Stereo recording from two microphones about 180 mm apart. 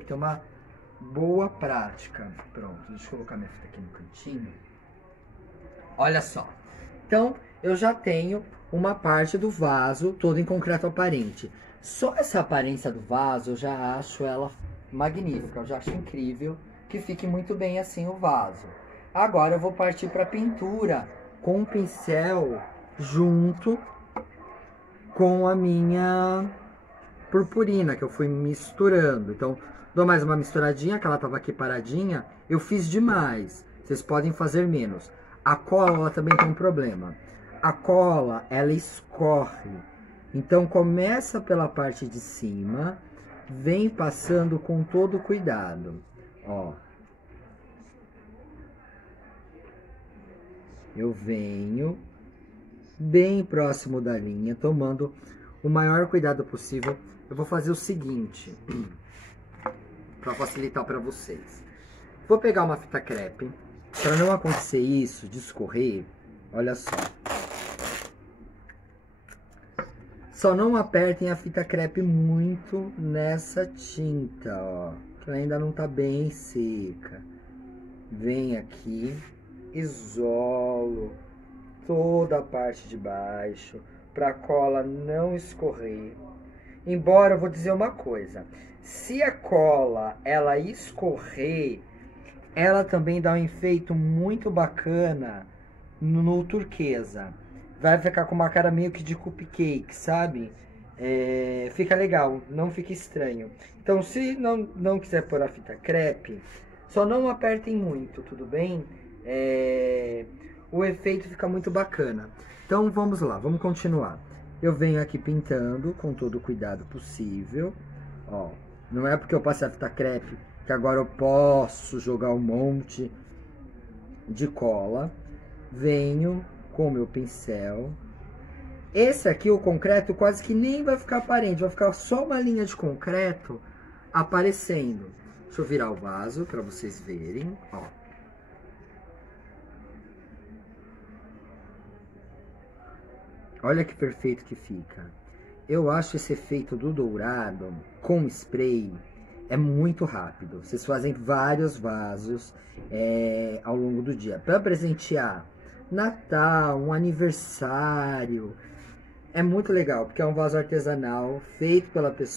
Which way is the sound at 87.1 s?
5° right (ahead or behind).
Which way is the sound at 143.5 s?
10° left (ahead or behind).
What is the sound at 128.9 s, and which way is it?
Speech, 20° left (ahead or behind).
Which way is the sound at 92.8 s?
20° right (ahead or behind).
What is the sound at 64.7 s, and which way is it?
Speech, 15° left (ahead or behind).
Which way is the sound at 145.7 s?
15° left (ahead or behind).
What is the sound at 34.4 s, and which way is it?
Speech, centre (ahead or behind).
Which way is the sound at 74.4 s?
15° left (ahead or behind).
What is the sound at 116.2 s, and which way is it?
Speech, 15° left (ahead or behind).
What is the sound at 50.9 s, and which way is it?
Speech, 20° left (ahead or behind).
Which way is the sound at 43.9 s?
15° left (ahead or behind).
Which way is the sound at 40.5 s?
15° left (ahead or behind).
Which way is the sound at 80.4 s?
15° left (ahead or behind).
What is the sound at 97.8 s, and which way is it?
Speech, 30° right (ahead or behind).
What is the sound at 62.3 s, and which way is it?
Speech, centre (ahead or behind).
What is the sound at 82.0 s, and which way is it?
Speech, 10° left (ahead or behind).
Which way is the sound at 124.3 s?
15° left (ahead or behind).